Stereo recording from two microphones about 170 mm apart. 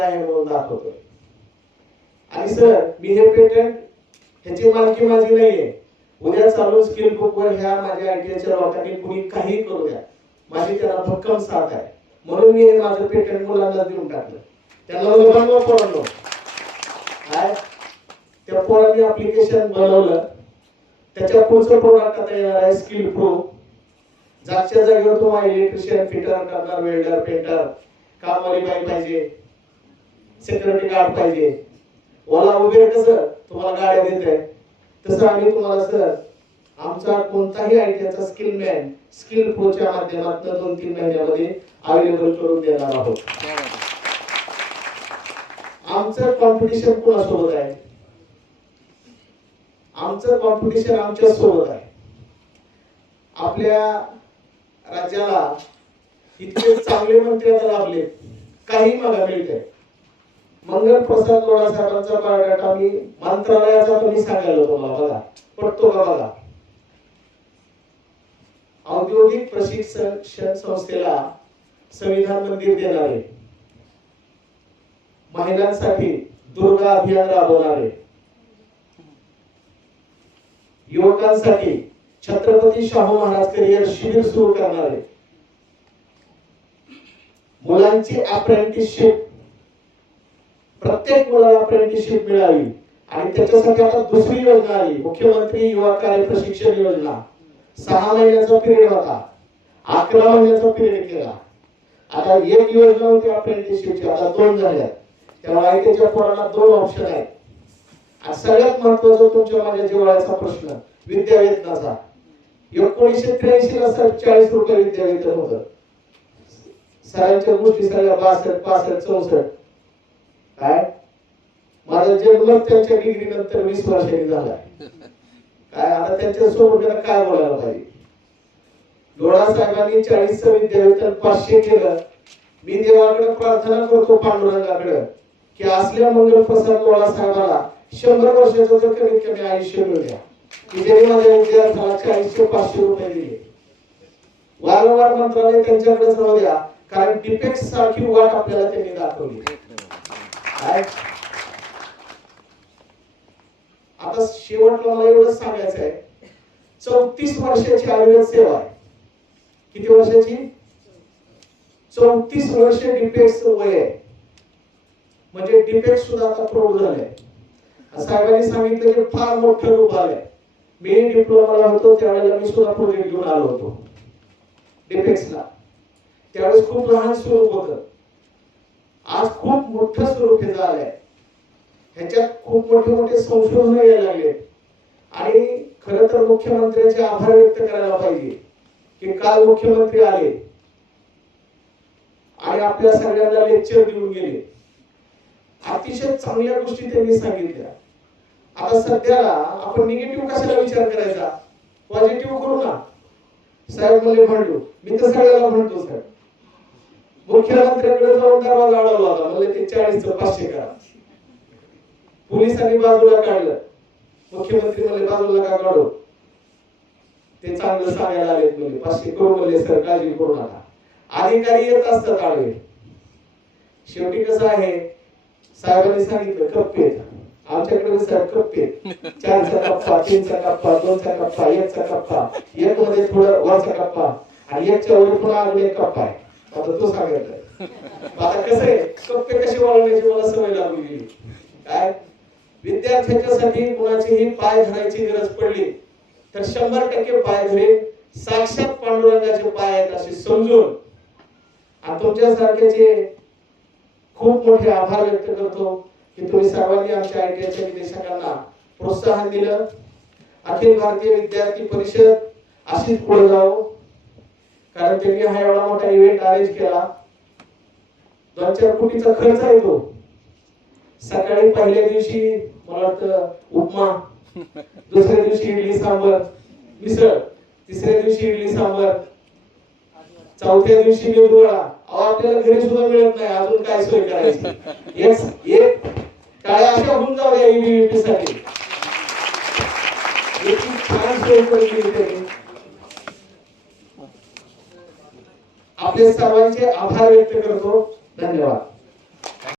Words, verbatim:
म्हणून दाखवतो. आणि सर मी हे पेटंट ह्याची मालकी माझी नाहीये. उद्या चालू स्किल बुकवर ह्या माझ्या आयटीआयच्या लोकांनी कुणी काही करू द्या, माझी त्याला भक्कम साथ आहे. म्हणून मी हे माझं पेटंट मुलांना देऊन टाकलं. त्यांना बनवा पोरांनो. काय त्या पोरांनी ऍप्लिकेशन बनवलं. त्याच्या पुढचं प्रोडक्ट आता येणार आहे स्किल प्रो. जागच्या जागेवर तुम्हाला इलेक्ट्रिशियन, फिटर करणार, वेल्डर, पेंटर, कामवाली बाई पाहिजे, सिक्युरिटी गार्ड पाहिजे. ओला उबेर कसं तुम्हाला गाड्या देत आहे तसं आम्ही तुम्हाला सर आमचा कोणताही आयटीआयचा स्किल मॅन स्किल प्रोच्या माध्यमातून दोन तीन महिन्यामध्ये अवेलेबल करून देणार आहोत. आमचं कॉम्पिटिशन कोणासोबत आहे? आमचं कॉम्पिटिशन आमच्या सोबत आहे. आपल्या राज्याला इतके चांगले मंत्री आता लाभले, काही मागा मिळते. मंगल प्रसाद लोढा साहेबांचा बायोडाटा मी मंत्रालयाचा तुम्ही सांगायला तुम्हाला बघा पडतो का बघा. औद्योगिक प्रशिक्षण संस्थेला संविधान मंदिर देणारे, महिलांसाठी दुर्गा अभियान राबवणारे, युवकांसाठी छत्रपती शाहू महाराज करिअर शिबिर सुरू करणारे, मुलांची अप्रेंटिसशिप, प्रत्येक मुलाला अप्रेंटिसशिप मिळावी आणि त्याच्यासाठी आता दुसरी योजना आली, मुख्यमंत्री युवा कार्य प्रशिक्षण योजना. सहा महिन्याचा पिरियड होता, अकरा महिन्याचा पिरियड केला. आता एक योजना होती अप्रेंटिसशिपची, आता दोन झाल्या. त्यामुळे आयटीच्या पोरांना दोन ऑप्शन आहेत. आणि सगळ्यात महत्वाचा तुमच्या माझ्या जिव्हाळ्याचा प्रश्न विद्यावेतनाचा. एकोणीसशे त्र्याऐंशी ला सर चाळीस रुपये विद्यावेतन होतं. सरांच्या गोष्टी सगळ्या बासष्ट पासष्ट चौसष्ट. काय माझा जन्म त्यांच्या डिग्री नंतर वीस वर्षांनी झाला. काय आता त्यांच्या सोबत काय बोलायला पाहिजे. लोढा साहेबांनी चाळीस विद्यावेतन पाचशे केलं. मी देवाकडे प्रार्थना करतो पांडुरंगाकडे की असल्या मंगल प्रसाद लोढा साहेबाला शंभर वर्षाचं जर कमीत कमी आयुष्य मिळू द्या की ज्यांनी माझ्या विद्यार्थ्याला चाळीसशे पाचशे रुपये दिले. वारंवार मंत्रालय त्यांच्याकडेच राहू द्या, कारण डिपेक्स सारखी वाट आपल्याला त्यांनी दाखवली. आता शेवटला मला एवढंच सांगायचं आहे, चौतीस वर्षाची अविरत सेवा आहे. किती वर्षाची? चौतीस वर्ष डिपेक्स वय आहे. म्हणजे डिपेक्स सुद्धा आता प्रौढ झाले. साहेबांनी सांगितलं की फार मोठं रूप आलंय. मी डिप्लोमाला होतो त्यावेळेला मी सुद्धा प्रोजेक्ट घेऊन आलो होतो डिपेक्सला. त्यावेळेस खूप लहान स्वरूप होतं, आज खूप मोठं स्वरूप हे झालंय. ह्याच्यात खूप मोठे मोठे संशोधन यायला लागले. आणि खरं तर मुख्यमंत्र्यांचे आभार व्यक्त करायला पाहिजे की काल मुख्यमंत्री आले आणि आपल्या सगळ्यांना लेक्चर देऊन गेले. अतिशय चांगल्या गोष्टी त्यांनी सांगितल्या. आता सध्याला आपण निगेटिव्ह कशाला विचार करायचा, पॉझिटिव्ह करू ना. साहेब मला म्हणलो, मी तर सगळ्याला म्हणतो साहेब, मुख्यमंत्र्यांकडे जाऊन दरवाजा अडवला होता, मला ते चाळीस पाचशे करा. पोलिसांनी बाजूला काढलं. मुख्यमंत्री मला बाजूला का काढू, ते चांगलं सांगायला आलेत म्हणजे पाचशे करू म्हणले सर, काळजी करू नका. अधिकारी येत असतात आडवे. शेवटी कसं आहे, साहेबांनी सांगितलं कप्पे आमच्याकडे सर कप्पे, चारचा कप्पा, तीनचा कप्पा, दोनचा कप्पा, एकचा कप्पा, एक मध्ये थोडं वरचा कप्पा आणि एकच्या वर पुन्हा अजून एक कप्पा आहे. आता तो सांगितलं. आता कसं आहे, कप्पे कसे वाढवण्याची मला सवय लागून गेली. काय विद्यार्थ्यांच्यासाठी कुणाचीही पाय धरायची गरज पडली तर शंभर टक्के पाय धरे साक्षात पांडुरंगाचे पाय आहेत असे समजून आणि तुमच्यासारख्याचे खूप मोठे आभार व्यक्त करतो की तुम्ही सर्वांनी आमच्या आयटीआयच्या विद्यार्थ्यांना प्रोत्साहन दिलं. अखिल भारतीय विद्यार्थी परिषद अशीच पुढे जावं, कारण त्यांनी हा एवढा मोठा इव्हेंट अरेंज केला. दोन चार कोटीचा खर्च आहे तो. सकाळी पहिल्या दिवशी मला वाटतं उपमा, दुसऱ्या दिवशी इडली सांबर मिसळ, तिसऱ्या दिवशी इडली सांबर, चौथ्या दिवशी मेदूवडा. आपल्याला घरी सुद्धा मिळत नाही, अजून काय सोय करायची. एक एक टाळ्या अशा होऊन जाऊ द्या ईव्हीपी साठी. छान सोय करून आपले सर्वांचे आभार व्यक्त करतो. धन्यवाद.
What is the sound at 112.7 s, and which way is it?
Speech, 15° left (ahead or behind).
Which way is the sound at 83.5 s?
15° left (ahead or behind).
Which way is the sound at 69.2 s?
15° left (ahead or behind).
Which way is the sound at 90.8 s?
20° left (ahead or behind).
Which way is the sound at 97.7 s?
20° left (ahead or behind).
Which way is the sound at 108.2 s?
15° left (ahead or behind).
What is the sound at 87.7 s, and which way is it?
Speech, 15° left (ahead or behind).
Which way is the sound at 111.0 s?
15° left (ahead or behind).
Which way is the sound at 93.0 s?
20° left (ahead or behind).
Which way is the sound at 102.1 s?
15° left (ahead or behind).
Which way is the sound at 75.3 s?
15° left (ahead or behind).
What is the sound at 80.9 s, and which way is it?
Speech, 15° left (ahead or behind).